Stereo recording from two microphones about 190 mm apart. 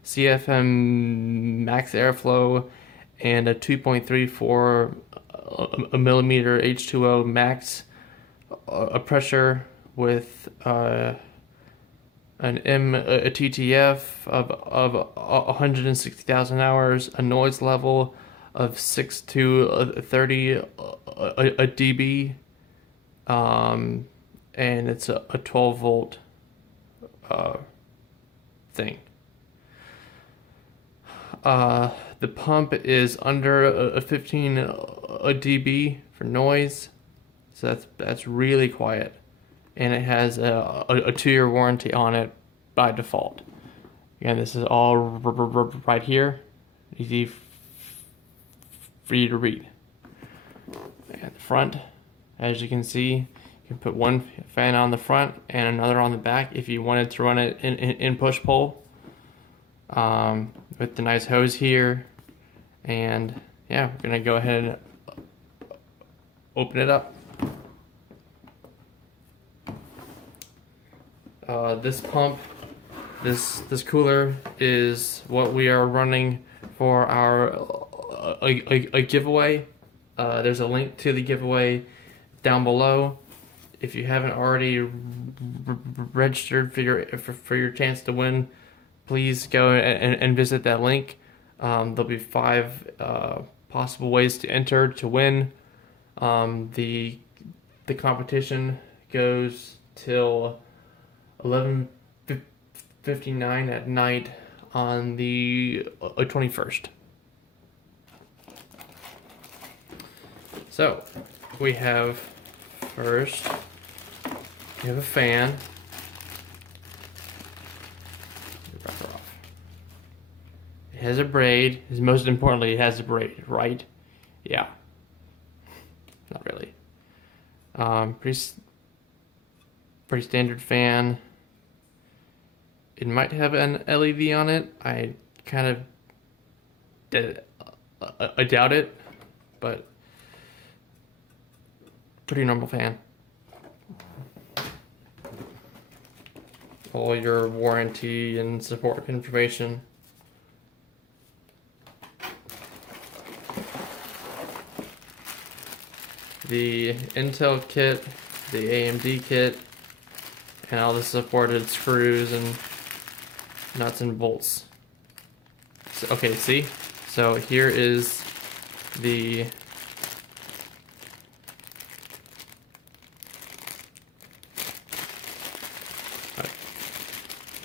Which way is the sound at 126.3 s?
45° left (ahead or behind).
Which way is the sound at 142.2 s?
55° left (ahead or behind).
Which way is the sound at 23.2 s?
55° left (ahead or behind).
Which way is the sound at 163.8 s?
60° left (ahead or behind).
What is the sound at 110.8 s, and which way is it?
Speech, 60° left (ahead or behind).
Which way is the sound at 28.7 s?
50° left (ahead or behind).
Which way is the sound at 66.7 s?
55° left (ahead or behind).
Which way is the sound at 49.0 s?
35° left (ahead or behind).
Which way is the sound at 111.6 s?
55° left (ahead or behind).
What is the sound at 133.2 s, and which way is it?
Speech, 50° left (ahead or behind).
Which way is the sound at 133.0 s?
50° left (ahead or behind).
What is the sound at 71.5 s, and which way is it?
Speech, 60° left (ahead or behind).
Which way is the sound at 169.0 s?
55° left (ahead or behind).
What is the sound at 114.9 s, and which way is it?
Speech, 60° left (ahead or behind).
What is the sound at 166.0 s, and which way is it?
Speech, 55° left (ahead or behind).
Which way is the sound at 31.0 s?
55° left (ahead or behind).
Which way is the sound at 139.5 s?
55° left (ahead or behind).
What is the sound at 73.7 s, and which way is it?
Speech, 60° left (ahead or behind).